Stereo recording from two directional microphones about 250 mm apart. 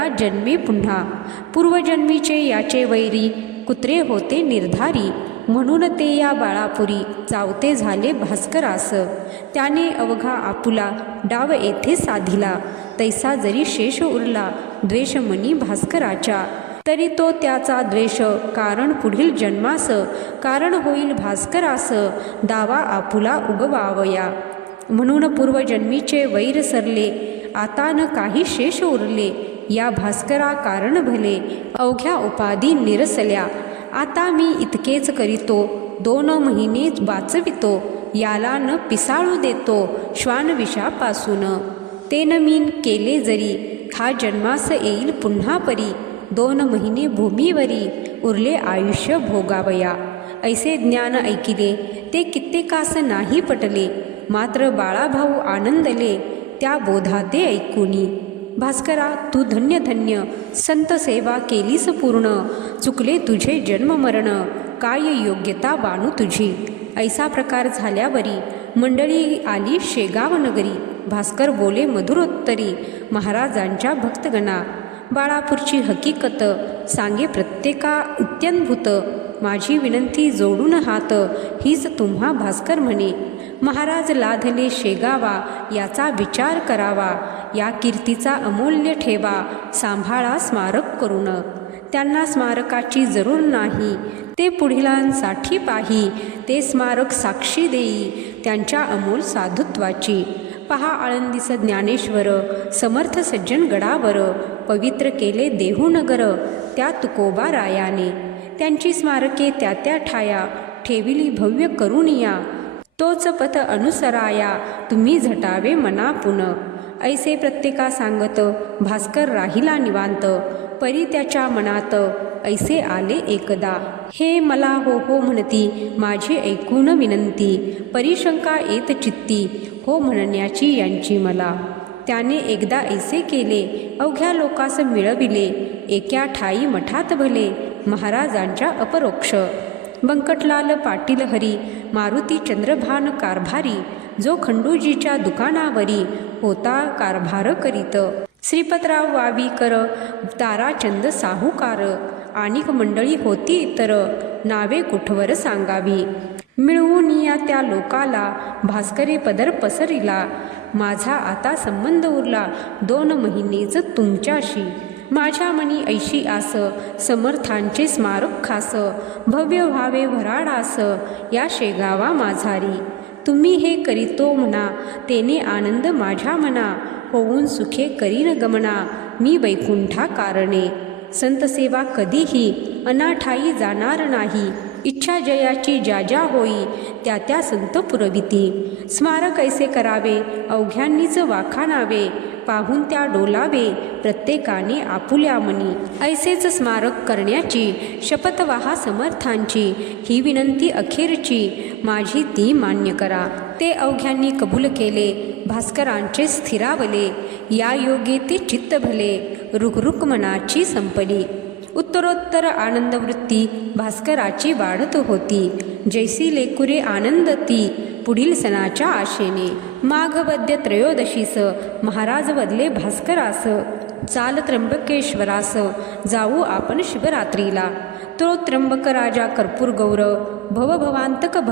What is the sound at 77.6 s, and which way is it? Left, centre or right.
A woman's voice, right.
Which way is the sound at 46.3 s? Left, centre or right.
Right.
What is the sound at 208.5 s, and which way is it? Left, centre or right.
A woman's voice, right.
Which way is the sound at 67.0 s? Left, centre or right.
Right.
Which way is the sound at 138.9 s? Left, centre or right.
Right.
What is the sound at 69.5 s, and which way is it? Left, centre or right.
A woman's voice, right.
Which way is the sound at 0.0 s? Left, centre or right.
Right.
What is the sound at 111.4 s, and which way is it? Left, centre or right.
A woman's voice, right.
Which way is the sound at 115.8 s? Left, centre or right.
Right.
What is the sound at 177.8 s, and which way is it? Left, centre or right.
A woman's voice, right.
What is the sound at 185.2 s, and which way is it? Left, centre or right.
A woman's voice, right.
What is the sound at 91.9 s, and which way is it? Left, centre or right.
A woman's voice, right.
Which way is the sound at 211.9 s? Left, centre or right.
Right.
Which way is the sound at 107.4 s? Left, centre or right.
Right.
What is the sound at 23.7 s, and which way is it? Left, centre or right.
A woman's voice, right.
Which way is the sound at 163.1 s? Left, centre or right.
Right.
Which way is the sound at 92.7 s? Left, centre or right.
Right.